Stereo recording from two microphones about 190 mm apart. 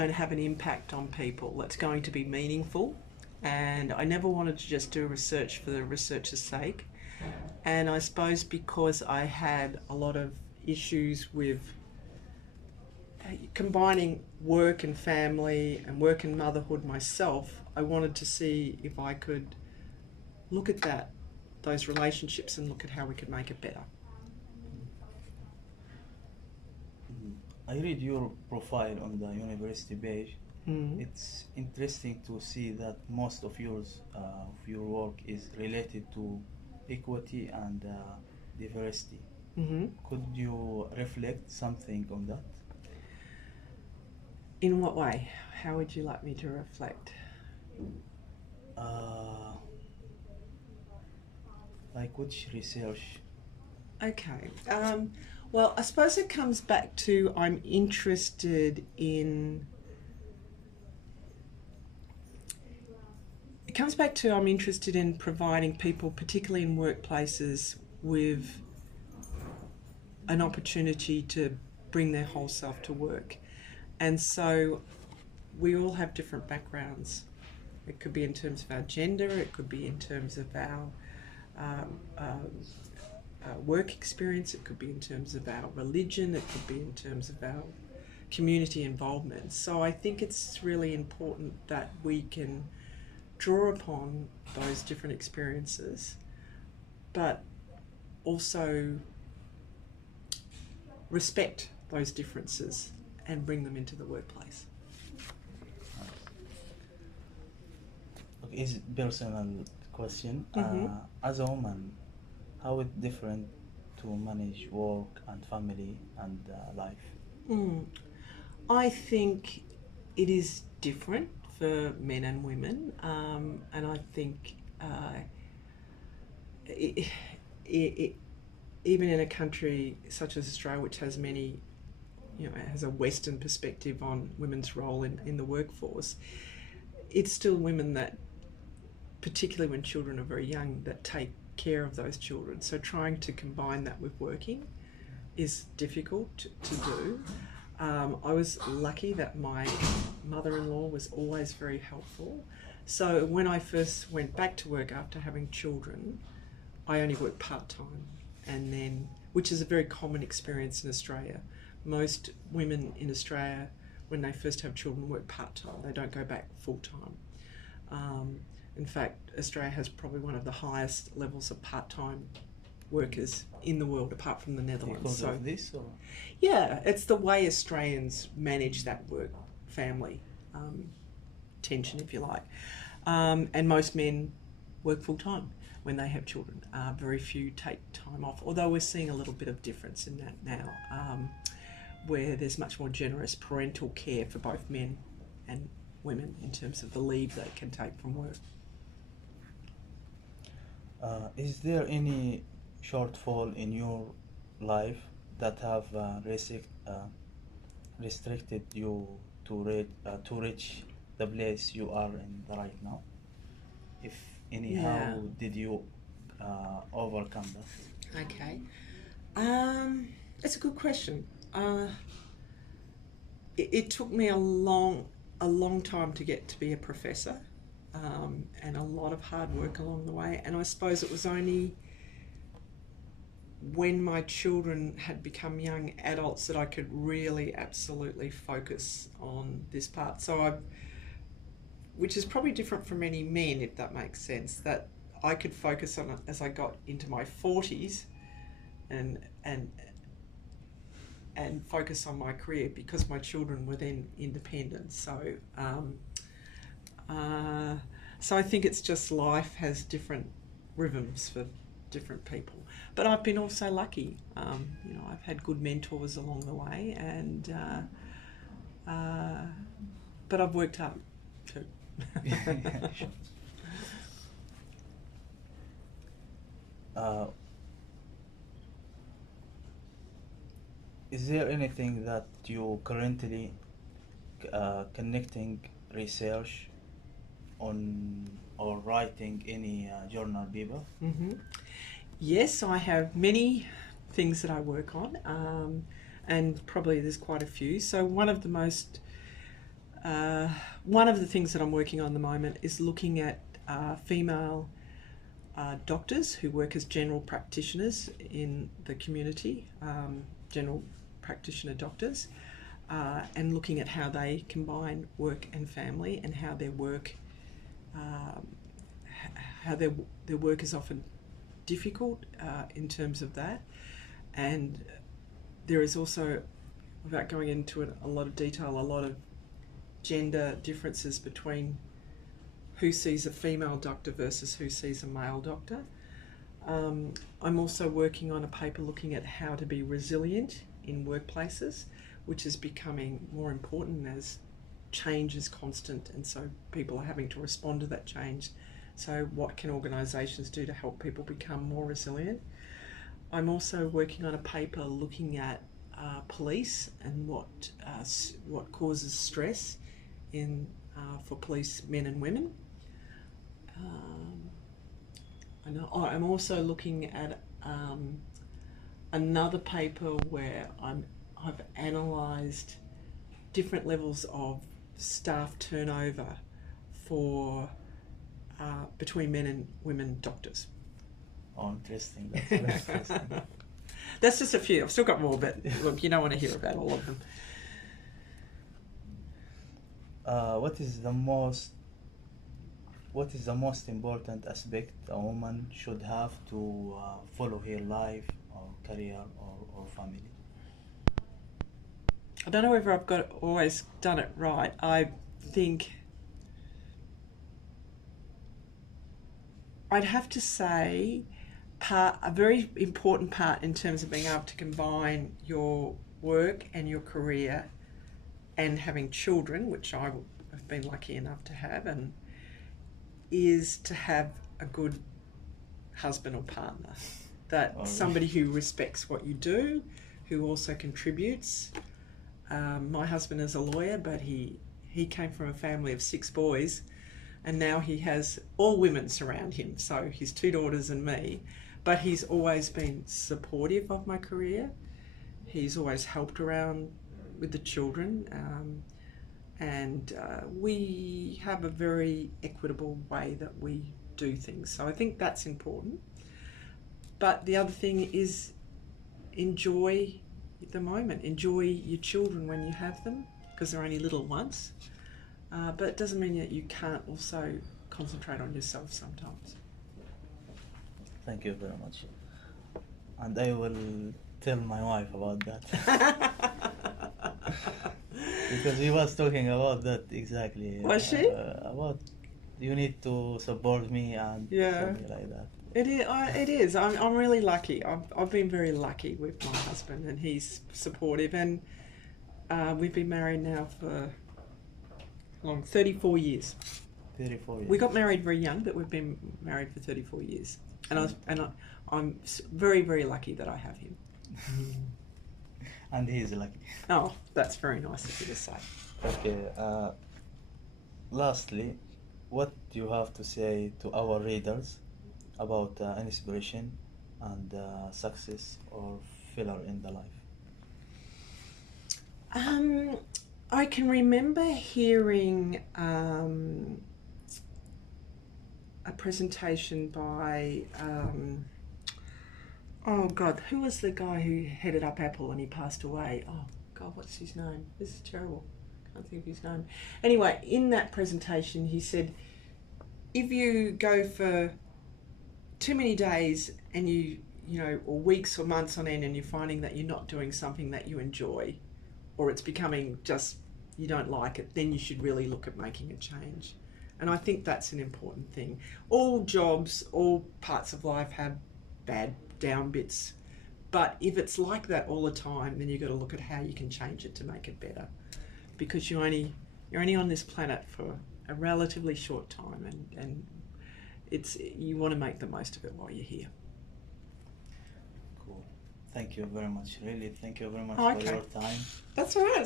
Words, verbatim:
to have an impact on people that's going to be meaningful. And I never wanted to just do research for the research's sake. And I suppose because I had a lot of issues with combining work and family and work and motherhood myself, I wanted to see if I could look at that, those relationships, and look at how we could make it better. I read your profile on the university page. Mm-hmm. It's interesting to see that most of yours, uh, of your work is related to equity and uh, diversity. Mm-hmm. Could you reflect something on that? In what way? How would you like me to reflect? Uh, like which research? Okay. Um, well, I suppose it comes back to I'm interested in It comes back to I'm interested in providing people, particularly in workplaces, with an opportunity to bring their whole self to work. And so we all have different backgrounds. It could be in terms of our gender, it could be in terms of our um, uh, uh, work experience, it could be in terms of our religion, it could be in terms of our community involvement. So I think it's really important that we can draw upon those different experiences, but also respect those differences and bring them into the workplace. Okay, it's a personal question. Mm-hmm. uh, as a woman, how is it different to manage work and family and uh, life? Mm. I think it is different for men and women, um, and I think uh, it, it, it, even in a country such as Australia, which has many, you know, has a Western perspective on women's role in, in the workforce, it's still women that, particularly when children are very young, that take care of those children. So trying to combine that with working is difficult to, to do. Um, I was lucky that my mother-in-law was always very helpful. So when I first went back to work after having children, I only worked part-time, and then, which is a very common experience in Australia. Most women in Australia, when they first have children, work part-time. They don't go back full-time. Um, in fact, Australia has probably one of the highest levels of part-time workers in the world, apart from the Netherlands. Because so, of this? Or? Yeah, it's the way Australians manage that work-family um, tension, if you like. Um, and most men work full-time when they have children. Uh, very few take time off, although we're seeing a little bit of difference in that now, um, where there's much more generous parental care for both men and women in terms of the leave they can take from work. Uh, is there any shortfall in your life that have uh, restrict, uh, restricted you to, re- uh, to reach the place you are in right now? If anyhow, yeah. did you uh, overcome that? Okay. Um, it's a good question. Uh, it, it took me a long, a long time to get to be a professor, um, and a lot of hard work along the way. And I suppose it was only when my children had become young adults that I could really absolutely focus on this part. So I, which is probably different from many men, if that makes sense, that I could focus on it as I got into my forties and and and focus on my career because my children were then independent. So um, uh, so I think it's just life has different rhythms for different people. But I've been also lucky. Um, you know, I've had good mentors along the way, and uh, uh, but I've worked hard too. Yeah, sure. uh, is there anything that you currently uh, connecting research on or writing any uh, journal paper? Mm-hmm. Yes, I have many things that I work on, um, and probably there's quite a few. So one of the most Uh, one of the things that I'm working on at the moment is looking at uh, female uh, doctors who work as general practitioners in the community, um, general practitioner doctors, uh, and looking at how they combine work and family, and how their work, um, how their their work is often difficult uh, in terms of that. And there is also, without going into it, a lot of detail, a lot of gender differences between who sees a female doctor versus who sees a male doctor. Um, I'm also working on a paper looking at how to be resilient in workplaces, which is becoming more important as change is constant, and so people are having to respond to that change. So what can organisations do to help people become more resilient? I'm also working on a paper looking at uh, police and what uh, what causes stress in uh, for police men and women. Um, I know, oh, I'm also looking at um, another paper where I'm, I've analysed different levels of staff turnover for uh, between men and women doctors. Oh, interesting. That's very interesting. That's just a few. I've still got more, but look, you don't want to hear about all of them. Uh, what is the most What is the most important aspect a woman should have to uh, follow her life or career or, or family? I don't know whether I've got always done it right. I think I'd have to say part a very important part in terms of being able to combine your work and your career and having children, which I have been lucky enough to have, and is to have a good husband or partner. That oh, somebody yeah. who respects what you do, who also contributes. Um, my husband is a lawyer, but he, he came from a family of six boys, and now he has all women surround him, so his two daughters and me. But he's always been supportive of my career. He's always helped around with the children. Um, And uh, we have a very equitable way that we do things. So I think that's important. But the other thing is enjoy the moment. Enjoy your children when you have them, because they're only little ones. Uh, but it doesn't mean that you can't also concentrate on yourself sometimes. Thank you very much. And I will tell my wife about that. Because we was talking about that exactly. Was uh, she? Uh, about you need to support me and yeah. something like that. It is. I, it is. I'm. I'm really lucky. I've. I've been very lucky with my husband, and he's supportive. And uh, we've been married now for long thirty-four years. Thirty-four years. We got married very young, but we've been married for thirty-four years. And I was, and I, I'm very very lucky that I have him. And he's lucky. Oh, that's very nice of you to say. Okay. Uh, lastly, what do you have to say to our readers about uh, inspiration and uh, success or failure in the life? Um, I can remember hearing um, a presentation by. Um, Oh God, who was the guy who headed up Apple and he passed away? Oh God, what's his name? This is terrible. Can't think of his name. Anyway, in that presentation he said, if you go for too many days and you, you know, or weeks or months on end and you're finding that you're not doing something that you enjoy, or it's becoming just, you don't like it, then you should really look at making a change. And I think that's an important thing. All jobs, all parts of life have bad down bits, but if it's like that all the time, then you've got to look at how you can change it to make it better, because you only you're only on this planet for a relatively short time, and and it's you want to make the most of it while you're here. Cool. Thank you very much. Really, thank you very much oh, okay. for your time. That's all right.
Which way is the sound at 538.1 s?
45° left (ahead or behind).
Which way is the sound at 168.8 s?
45° left (ahead or behind).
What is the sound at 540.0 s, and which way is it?
Speech, 45° left (ahead or behind).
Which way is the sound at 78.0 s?
45° left (ahead or behind).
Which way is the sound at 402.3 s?
40° left (ahead or behind).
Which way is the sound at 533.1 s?
50° left (ahead or behind).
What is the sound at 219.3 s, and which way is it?
Speech, 50° left (ahead or behind).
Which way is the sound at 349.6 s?
45° left (ahead or behind).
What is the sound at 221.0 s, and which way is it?
Speech, 50° left (ahead or behind).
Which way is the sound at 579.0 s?
45° right (ahead or behind).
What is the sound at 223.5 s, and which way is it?
Speech, 50° left (ahead or behind).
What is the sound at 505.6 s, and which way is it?
Speech, 45° right (ahead or behind).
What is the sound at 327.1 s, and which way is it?
Speech, 45° left (ahead or behind).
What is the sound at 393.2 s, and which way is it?
Speech, 30° right (ahead or behind).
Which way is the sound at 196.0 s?
40° left (ahead or behind).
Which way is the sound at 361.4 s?
45° left (ahead or behind).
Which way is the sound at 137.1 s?
45° left (ahead or behind).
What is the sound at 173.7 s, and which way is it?
Speech, 45° left (ahead or behind).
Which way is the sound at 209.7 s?
35° right (ahead or behind).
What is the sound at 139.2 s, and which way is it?
Speech, 40° left (ahead or behind).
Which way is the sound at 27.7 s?
45° right (ahead or behind).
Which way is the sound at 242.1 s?
50° left (ahead or behind).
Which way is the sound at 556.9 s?
45° left (ahead or behind).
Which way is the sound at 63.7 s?
40° left (ahead or behind).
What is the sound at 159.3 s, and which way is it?
Speech, 45° left (ahead or behind).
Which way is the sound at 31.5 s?
40° right (ahead or behind).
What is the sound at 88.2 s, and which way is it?
Speech, 45° left (ahead or behind).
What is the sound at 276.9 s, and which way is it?
Speech, 35° right (ahead or behind).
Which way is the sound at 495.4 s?
50° left (ahead or behind).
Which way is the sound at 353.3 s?
45° left (ahead or behind).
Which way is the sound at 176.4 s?
45° left (ahead or behind).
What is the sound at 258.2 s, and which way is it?
Speech, 45° left (ahead or behind).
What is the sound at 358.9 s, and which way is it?
Speech, 45° left (ahead or behind).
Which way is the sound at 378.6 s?
45° left (ahead or behind).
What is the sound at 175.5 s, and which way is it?
Speech, 40° right (ahead or behind).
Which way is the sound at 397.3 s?
45° right (ahead or behind).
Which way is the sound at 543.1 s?
50° left (ahead or behind).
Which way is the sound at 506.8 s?
45° left (ahead or behind).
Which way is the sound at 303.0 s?
45° left (ahead or behind).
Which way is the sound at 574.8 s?
45° left (ahead or behind).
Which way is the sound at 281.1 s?
35° right (ahead or behind).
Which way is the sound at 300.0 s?
45° left (ahead or behind).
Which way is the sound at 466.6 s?
45° left (ahead or behind).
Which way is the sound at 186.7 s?
45° left (ahead or behind).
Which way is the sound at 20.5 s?
45° left (ahead or behind).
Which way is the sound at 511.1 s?
30° right (ahead or behind).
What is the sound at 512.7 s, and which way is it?
Speech, 35° right (ahead or behind).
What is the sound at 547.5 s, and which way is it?
Speech, 50° left (ahead or behind).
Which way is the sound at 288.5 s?
50° right (ahead or behind).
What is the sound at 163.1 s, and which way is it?
Speech, 45° left (ahead or behind).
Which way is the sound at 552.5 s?
45° left (ahead or behind).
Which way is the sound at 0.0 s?
45° left (ahead or behind).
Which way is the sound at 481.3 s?
35° right (ahead or behind).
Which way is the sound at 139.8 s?
45° left (ahead or behind).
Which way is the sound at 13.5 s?
45° left (ahead or behind).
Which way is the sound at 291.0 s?
50° left (ahead or behind).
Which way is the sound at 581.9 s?
50° left (ahead or behind).